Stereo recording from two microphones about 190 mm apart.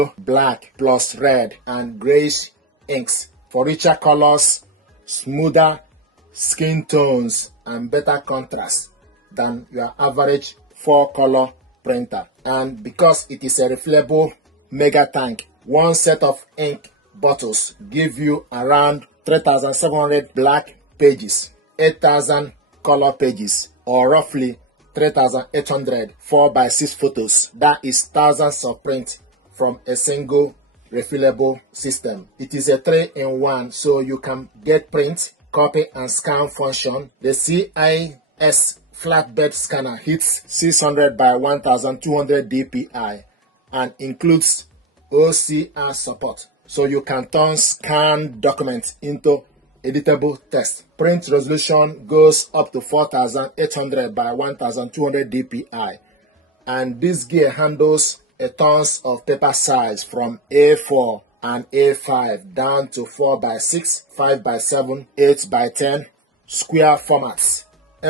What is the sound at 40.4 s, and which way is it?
Speech, 40° right (ahead or behind).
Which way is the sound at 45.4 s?
65° right (ahead or behind).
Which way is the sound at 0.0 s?
45° right (ahead or behind).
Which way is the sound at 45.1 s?
65° right (ahead or behind).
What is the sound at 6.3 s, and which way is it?
Speech, 50° right (ahead or behind).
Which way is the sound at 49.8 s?
60° right (ahead or behind).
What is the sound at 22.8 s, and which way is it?
Speech, 55° right (ahead or behind).